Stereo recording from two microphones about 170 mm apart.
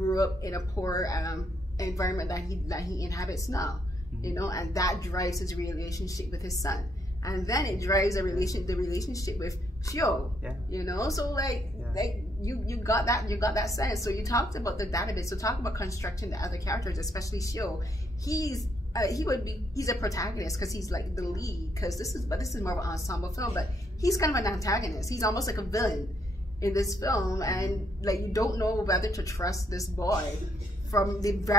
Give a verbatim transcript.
grew up in a poor um, environment that he that he inhabits now, mm-hmm. you know, and that drives his relationship with his son, and then it drives a relation the relationship with Shio, yeah. you know. So like, yeah. like you you got that you got that sense. So you talked about the database. So talk about constructing the other characters, especially Shio. He's uh, he would be he's a protagonist because he's like the lead. Because this is but this is more of an ensemble film. But he's kind of an antagonist. He's almost like a villain in this film, and like you don't know whether to trust this boy from the very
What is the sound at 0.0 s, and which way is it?
A woman's voice, 20° left (ahead or behind).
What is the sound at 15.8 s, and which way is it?
A woman's voice, 20° left (ahead or behind).